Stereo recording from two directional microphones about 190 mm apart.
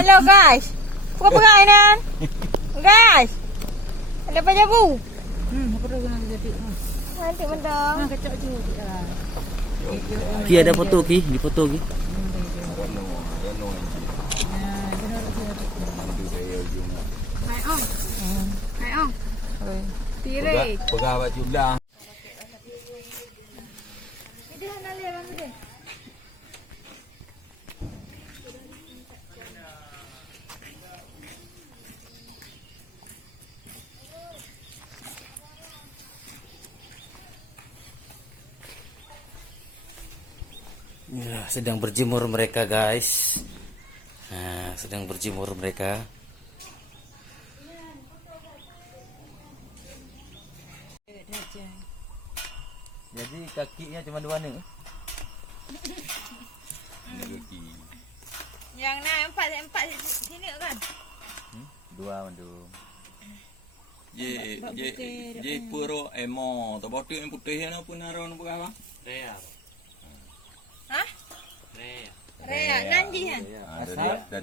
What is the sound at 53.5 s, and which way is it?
Speech, centre (ahead or behind).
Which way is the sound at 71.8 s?
60° left (ahead or behind).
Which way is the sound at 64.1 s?
60° left (ahead or behind).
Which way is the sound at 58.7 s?
30° left (ahead or behind).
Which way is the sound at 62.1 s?
5° right (ahead or behind).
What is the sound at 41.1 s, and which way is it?
Speech, 15° left (ahead or behind).